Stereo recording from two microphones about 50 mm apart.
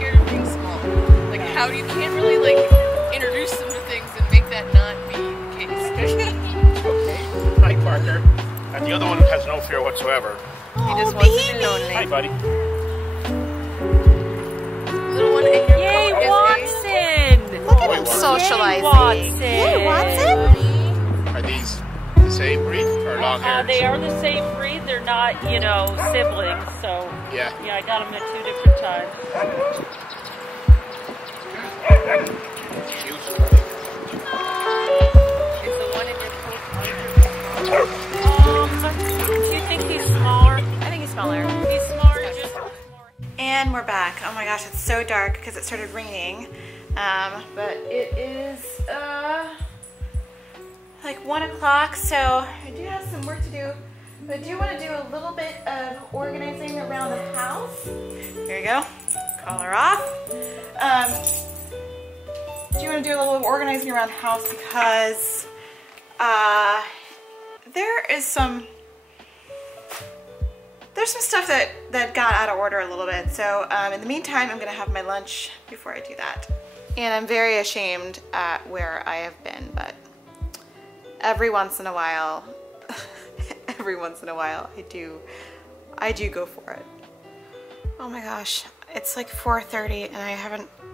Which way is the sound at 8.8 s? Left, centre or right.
Centre.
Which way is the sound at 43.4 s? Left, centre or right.
Centre.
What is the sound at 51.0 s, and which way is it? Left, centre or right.
Speech, centre.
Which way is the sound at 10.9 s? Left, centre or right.
Left.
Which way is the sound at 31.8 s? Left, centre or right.
Left.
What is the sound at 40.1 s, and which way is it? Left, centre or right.
Music, right.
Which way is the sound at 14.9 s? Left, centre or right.
Centre.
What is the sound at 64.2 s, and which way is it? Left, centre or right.
Speech, centre.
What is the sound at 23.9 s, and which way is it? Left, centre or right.
Speech, right.